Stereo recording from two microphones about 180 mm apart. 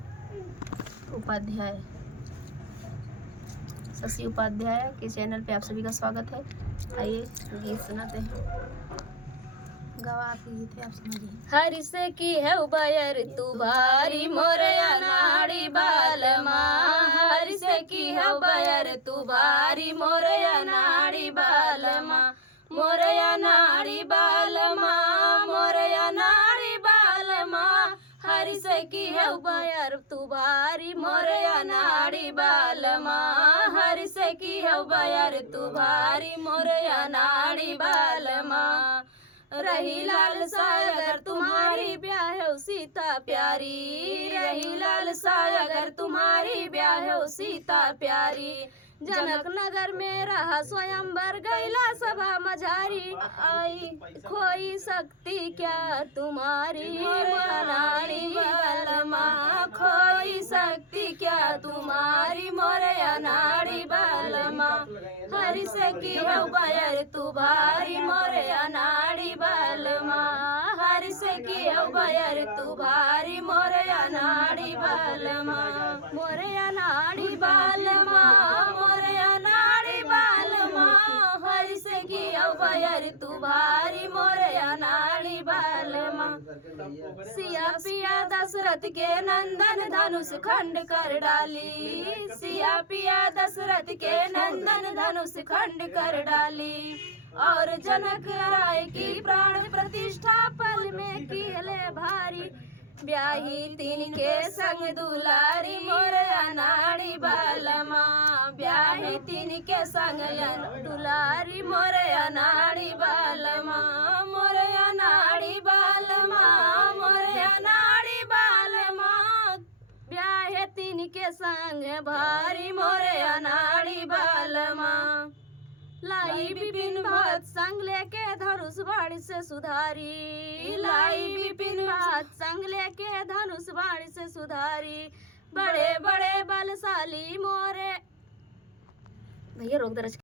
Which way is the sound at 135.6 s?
15° right (ahead or behind).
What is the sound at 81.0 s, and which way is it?
Singing, 40° right (ahead or behind).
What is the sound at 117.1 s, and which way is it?
Singing, 15° right (ahead or behind).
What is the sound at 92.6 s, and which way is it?
Speech, 15° right (ahead or behind).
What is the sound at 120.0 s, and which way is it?
Female singing, 15° right (ahead or behind).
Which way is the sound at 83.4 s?
15° right (ahead or behind).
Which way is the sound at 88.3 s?
15° right (ahead or behind).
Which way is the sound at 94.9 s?
15° right (ahead or behind).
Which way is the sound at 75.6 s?
40° right (ahead or behind).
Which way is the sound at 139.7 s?
5° right (ahead or behind).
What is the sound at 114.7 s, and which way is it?
Female singing, 15° right (ahead or behind).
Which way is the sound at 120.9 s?
15° right (ahead or behind).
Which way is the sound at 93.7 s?
15° right (ahead or behind).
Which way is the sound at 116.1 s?
15° right (ahead or behind).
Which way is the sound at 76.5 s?
15° right (ahead or behind).